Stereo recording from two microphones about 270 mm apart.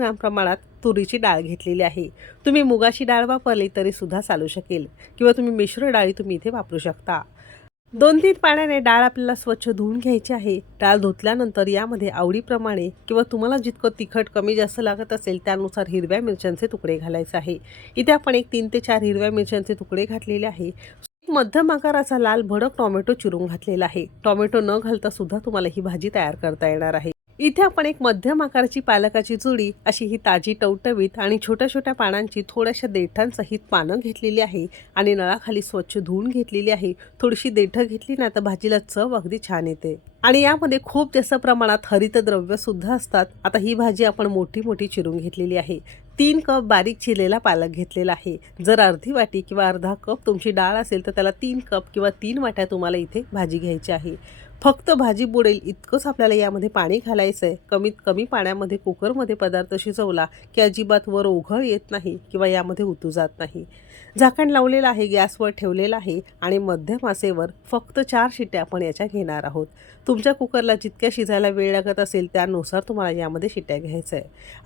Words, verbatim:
ग्राम प्रमाणात तुरीची डाळ घेतलेली आहे. तुम्ही मुगाची डाळ वापरली तरी सुद्धा चालू शकेल किंवा तुम्ही मिश्र डाळी तुम्ही इथे वापरू शकता. दोन तीन पाण्याने डाळ आपल्याला स्वच्छ धुवून घ्यायची आहे. डाळ धुतल्यानंतर यामध्ये आवडीप्रमाणे किंवा तुम्हाला जितकं तिखट कमी जास्त लागत असेल त्यानुसार हिरव्या मिरच्यांचे तुकडे घालायचे आहे. इथे आपण एक तीन ते चार हिरव्या मिरच्यांचे तुकडे घातलेले आहे. मध्यम आकाराचा लाल भडक टोमॅटो चिरून घातलेला आहे. टोमॅटो न घालता सुद्धा तुम्हाला ही भाजी तयार करता येणार आहे. इथे आपण एक मध्यम आकाराची पालकाची जुडी अशी ही ताजी टवटवीत आणि छोट्या छोट्या पानांची थोड्याशा देठांसहित पानं घेतलेली आहे आणि नळाखाली स्वच्छ धुवून घेतलेली आहे. थोडीशी देठं घेतली ना तर भाजीला चव अगदी छान येते आणि यामध्ये खूप जास्त प्रमाणात हरितद्रव्य सुद्धा असतात. आता ही भाजी आपण मोठी मोठी चिरून घेतलेली आहे. तीन कप बारीक चिरलेला पालक घेतलेला आहे. जर अर्धी वाटी किंवा अर्धा कप तुमची डाळ असेल तर त्याला तीन कप किंवा तीन वाट्या तुम्हाला इथे भाजी घ्यायची आहे. फक्त भाजी बुडेल इतकंच आपल्याला यामध्ये पाणी घालायचं आहे. कमीत कमी पाण्यामध्ये कुकरमध्ये पदार्थ शिजवला की अजिबात वर ओघळ येत नाही किंवा यामध्ये उतू जात नाही. झाकण लावलेलं आहे, गॅसवर ठेवलेलं आहे आणि मध्यम आचेवर फक्त चार शिट्ट्या आपण याच्या घेणार आहोत. तुमच्या कुकरला जितक्या शिजायला वेळ लागत असेल त्यानुसार तुम्हाला यामध्ये शिट्ट्या घ्यायचं आहे.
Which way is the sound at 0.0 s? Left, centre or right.
Centre.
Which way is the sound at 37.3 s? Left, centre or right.
Centre.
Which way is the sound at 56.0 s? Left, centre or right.
Centre.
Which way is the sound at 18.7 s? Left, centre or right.
Centre.